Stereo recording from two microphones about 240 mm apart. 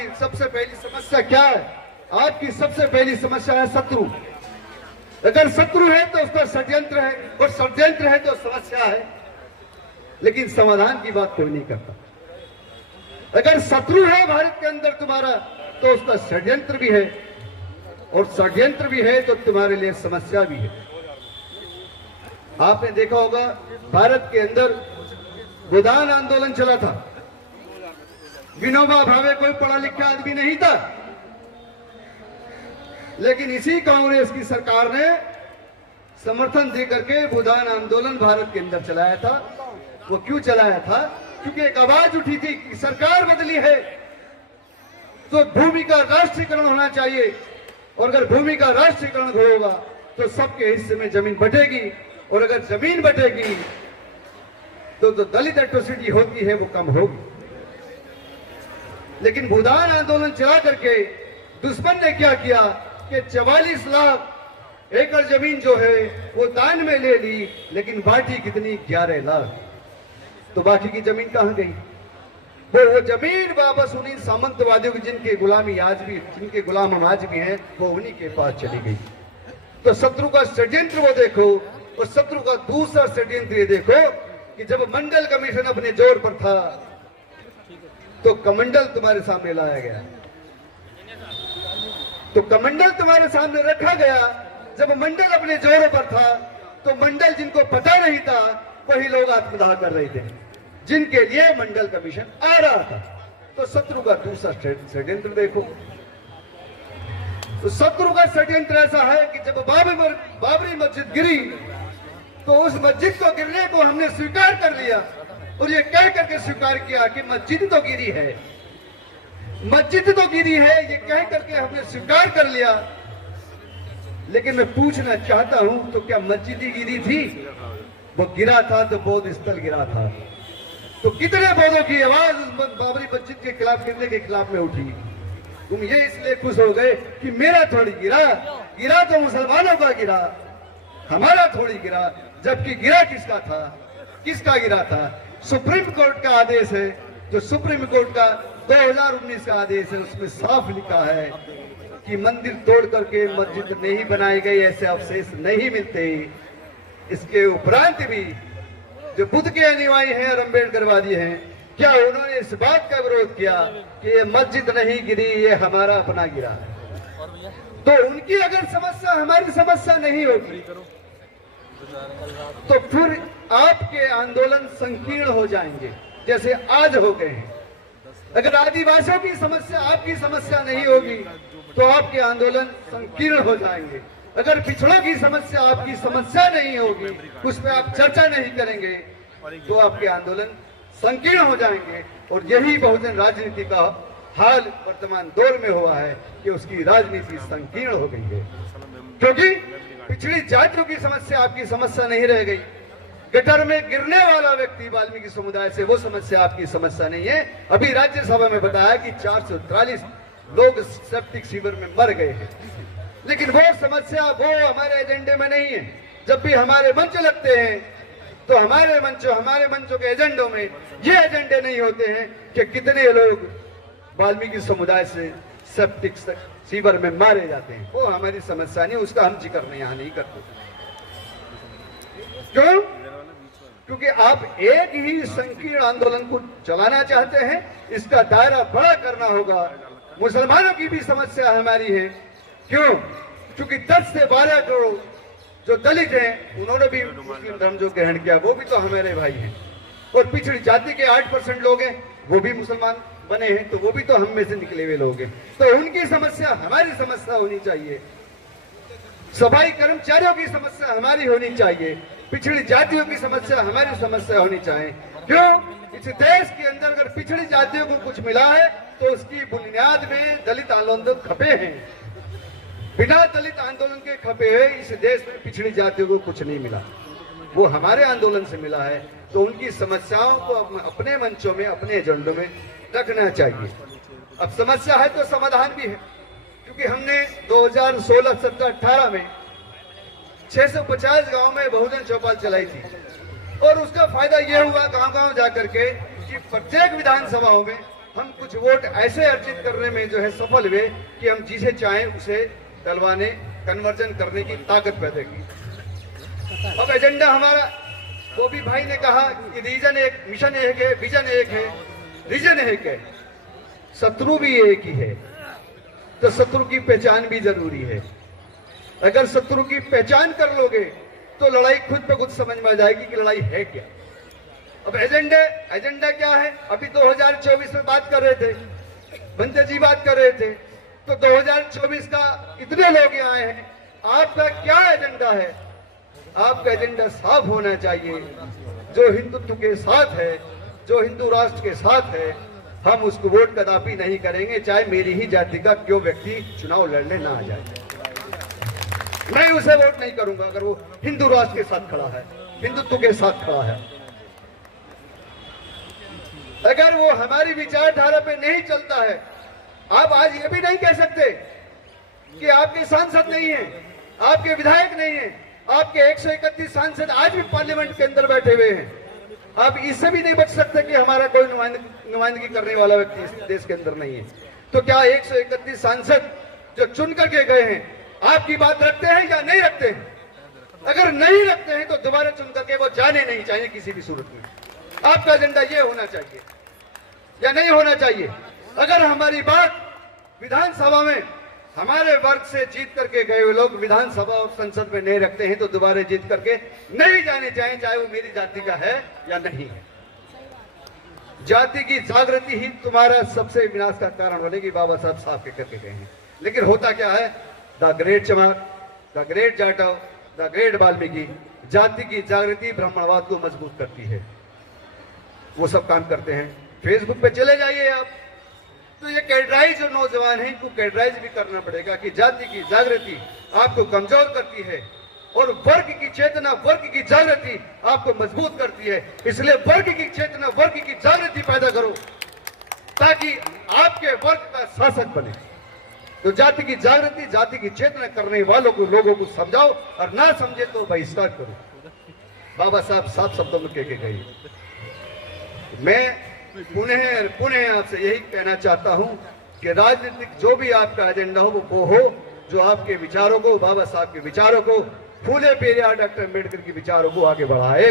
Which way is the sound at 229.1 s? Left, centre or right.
Left.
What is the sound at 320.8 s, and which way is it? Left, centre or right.
A man's voice, left.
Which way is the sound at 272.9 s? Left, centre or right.
Left.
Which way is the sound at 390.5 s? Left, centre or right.
Left.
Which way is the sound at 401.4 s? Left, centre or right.
Left.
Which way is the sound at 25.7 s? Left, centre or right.
Left.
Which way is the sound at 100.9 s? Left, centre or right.
Left.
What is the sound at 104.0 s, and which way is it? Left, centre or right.
A man's voice, left.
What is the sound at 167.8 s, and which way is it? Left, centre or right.
A man's voice, left.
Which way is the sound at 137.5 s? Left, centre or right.
Left.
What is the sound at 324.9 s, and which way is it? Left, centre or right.
A man's voice, left.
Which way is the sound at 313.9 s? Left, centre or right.
Left.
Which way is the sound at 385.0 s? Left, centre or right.
Left.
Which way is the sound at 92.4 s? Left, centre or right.
Left.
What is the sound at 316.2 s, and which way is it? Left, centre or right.
A man's voice, left.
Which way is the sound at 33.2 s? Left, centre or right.
Left.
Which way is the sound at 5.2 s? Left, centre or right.
Left.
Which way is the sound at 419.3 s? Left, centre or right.
Left.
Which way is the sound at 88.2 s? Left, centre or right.
Left.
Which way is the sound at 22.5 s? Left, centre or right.
Left.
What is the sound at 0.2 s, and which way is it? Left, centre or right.
A man's voice, left.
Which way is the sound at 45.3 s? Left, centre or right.
Left.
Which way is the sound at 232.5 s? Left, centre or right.
Left.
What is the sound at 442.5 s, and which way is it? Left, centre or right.
A man's voice, left.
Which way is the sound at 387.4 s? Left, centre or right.
Left.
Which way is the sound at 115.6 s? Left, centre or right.
Left.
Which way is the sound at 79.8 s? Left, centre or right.
Left.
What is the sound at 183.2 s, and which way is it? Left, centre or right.
A man's voice, left.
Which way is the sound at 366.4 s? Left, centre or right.
Left.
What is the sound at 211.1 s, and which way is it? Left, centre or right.
A man's voice, left.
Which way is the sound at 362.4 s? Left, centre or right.
Left.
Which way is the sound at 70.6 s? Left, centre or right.
Left.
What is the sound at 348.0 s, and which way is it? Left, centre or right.
Music, left.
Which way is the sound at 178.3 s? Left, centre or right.
Left.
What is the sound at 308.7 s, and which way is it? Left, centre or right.
A man's voice, left.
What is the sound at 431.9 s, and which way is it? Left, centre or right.
Typing, left.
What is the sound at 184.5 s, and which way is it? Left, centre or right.
A man's voice, left.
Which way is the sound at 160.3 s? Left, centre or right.
Left.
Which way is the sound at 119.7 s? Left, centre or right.
Left.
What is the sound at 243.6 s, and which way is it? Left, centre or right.
A man's voice, left.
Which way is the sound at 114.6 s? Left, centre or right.
Left.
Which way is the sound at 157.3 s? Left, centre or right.
Left.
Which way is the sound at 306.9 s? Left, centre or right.
Left.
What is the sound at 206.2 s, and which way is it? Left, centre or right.
A man's voice, left.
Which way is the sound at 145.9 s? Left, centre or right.
Left.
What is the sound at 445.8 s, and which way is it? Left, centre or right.
A man's voice, left.